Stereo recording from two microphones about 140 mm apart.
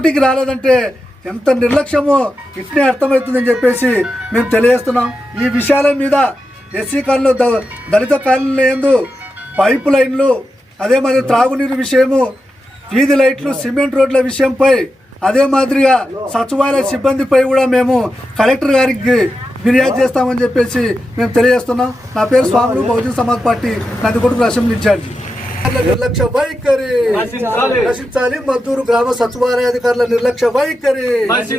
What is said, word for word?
ఇంటికి రాలేదంటే ఎంత నిర్లక్ష్యమో ఇట్నే అర్థమవుతుందని చెప్పేసి మేము తెలియజేస్తున్నాం. ఈ విషయాల మీద ఎస్సీ కాలనీలో ద దళిత కాలనీలో ఎందు పైప్ లైన్లు, అదే మాదిరి త్రాగునీరు విషయము, వీధి లైట్లు, సిమెంట్ రోడ్ల విషయంపై, అదే మాదిరిగా సచివాలయ సిబ్బందిపై కూడా మేము కలెక్టర్ గారికి ఫిర్యాదు చేస్తామని చెప్పేసి మేము తెలియజేస్తున్నాం. నా పేరు స్వాములు, Bahujan Samaj party Nandikotkur assembly incharge. నిర్లక్ష్య వైఖరి నశించాలి. మద్దూరు గ్రామ సచివాలయ అధికారుల నిర్లక్ష్య వైఖరి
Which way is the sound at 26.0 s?
Centre (ahead or behind).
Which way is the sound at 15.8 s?
5° left (ahead or behind).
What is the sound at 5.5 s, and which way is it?
Speech, 15° left (ahead or behind).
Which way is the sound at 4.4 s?
15° left (ahead or behind).